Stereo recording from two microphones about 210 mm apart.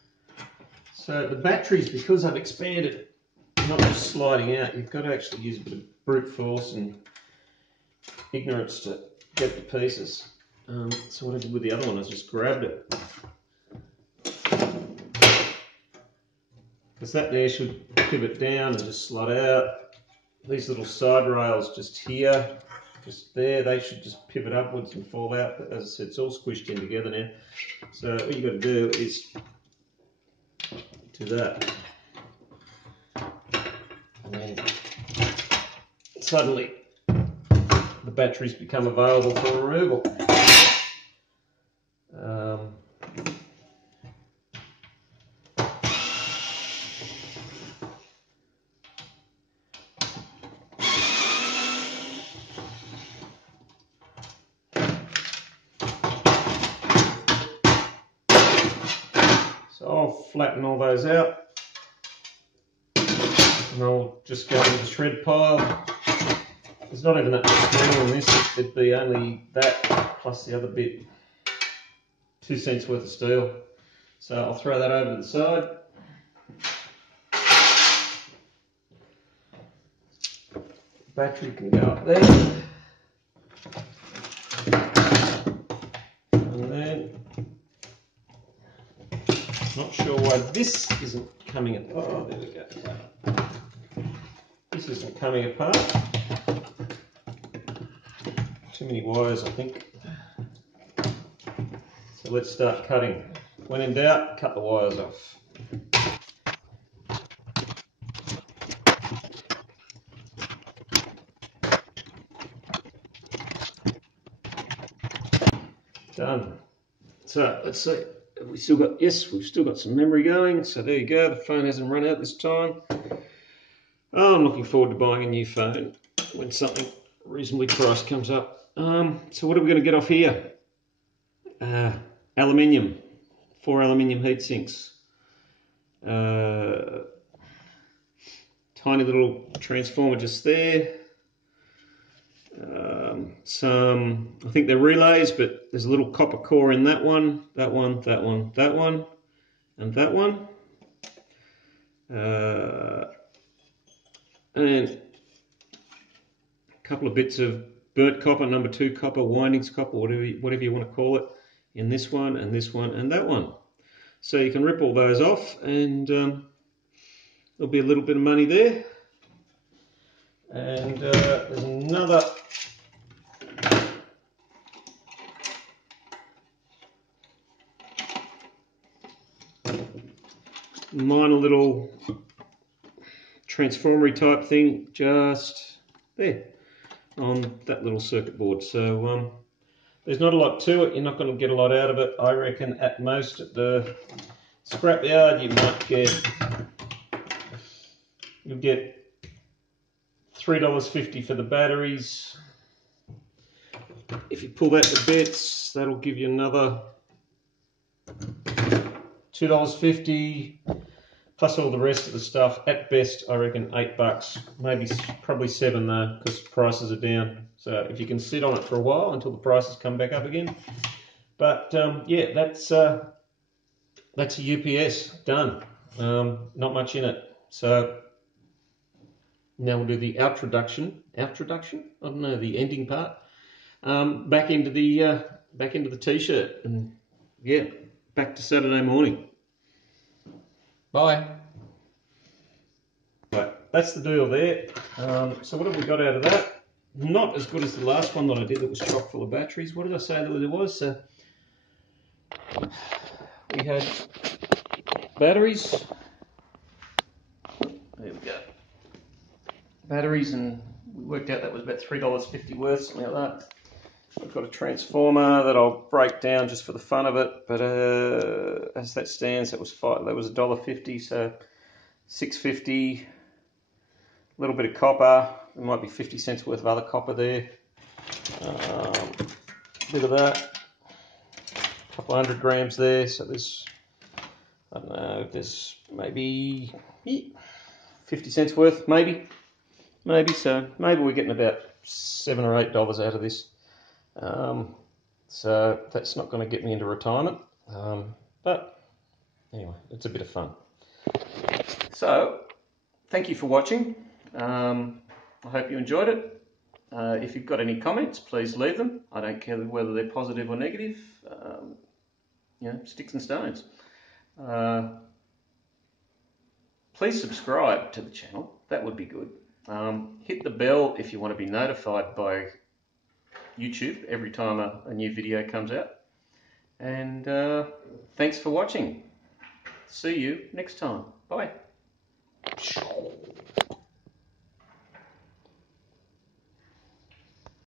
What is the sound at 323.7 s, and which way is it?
Speech, centre (ahead or behind).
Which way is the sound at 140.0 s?
40° left (ahead or behind).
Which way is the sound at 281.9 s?
20° left (ahead or behind).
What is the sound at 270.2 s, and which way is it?
Speech, 10° left (ahead or behind).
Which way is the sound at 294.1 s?
15° left (ahead or behind).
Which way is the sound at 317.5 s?
5° left (ahead or behind).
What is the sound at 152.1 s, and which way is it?
Speech, 45° left (ahead or behind).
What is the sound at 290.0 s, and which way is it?
Speech, centre (ahead or behind).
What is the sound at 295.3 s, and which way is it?
Speech, 20° left (ahead or behind).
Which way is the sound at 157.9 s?
40° left (ahead or behind).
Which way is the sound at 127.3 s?
30° left (ahead or behind).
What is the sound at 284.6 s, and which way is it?
Speech, 25° left (ahead or behind).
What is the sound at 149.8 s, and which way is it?
Speech, 45° left (ahead or behind).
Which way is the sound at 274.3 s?
10° left (ahead or behind).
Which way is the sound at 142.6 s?
45° left (ahead or behind).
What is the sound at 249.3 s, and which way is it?
Speech, 35° left (ahead or behind).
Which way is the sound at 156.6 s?
40° left (ahead or behind).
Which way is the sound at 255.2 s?
40° left (ahead or behind).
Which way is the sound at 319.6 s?
Centre (ahead or behind).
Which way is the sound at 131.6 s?
40° left (ahead or behind).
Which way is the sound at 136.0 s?
40° left (ahead or behind).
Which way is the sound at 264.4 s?
10° left (ahead or behind).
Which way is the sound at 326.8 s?
5° left (ahead or behind).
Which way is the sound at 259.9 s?
Centre (ahead or behind).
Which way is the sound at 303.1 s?
Centre (ahead or behind).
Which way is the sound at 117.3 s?
35° left (ahead or behind).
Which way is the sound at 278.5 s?
25° left (ahead or behind).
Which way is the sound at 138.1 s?
40° left (ahead or behind).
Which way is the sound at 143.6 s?
45° left (ahead or behind).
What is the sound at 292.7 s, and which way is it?
Speech, 20° left (ahead or behind).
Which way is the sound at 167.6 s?
40° left (ahead or behind).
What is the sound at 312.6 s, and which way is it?
Speech, centre (ahead or behind).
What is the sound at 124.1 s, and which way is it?
Speech, 40° left (ahead or behind).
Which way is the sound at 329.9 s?
Centre (ahead or behind).